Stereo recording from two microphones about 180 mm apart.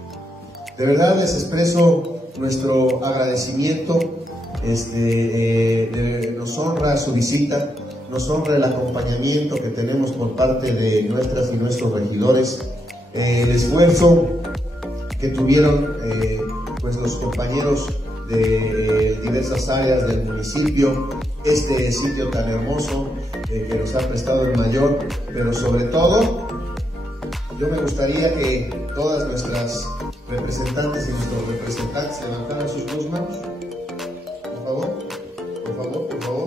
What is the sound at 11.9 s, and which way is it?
Mantra, 20° right (ahead or behind).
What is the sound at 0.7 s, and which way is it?
Mantra, 20° right (ahead or behind).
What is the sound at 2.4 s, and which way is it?
A man's voice, 20° right (ahead or behind).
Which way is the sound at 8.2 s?
20° right (ahead or behind).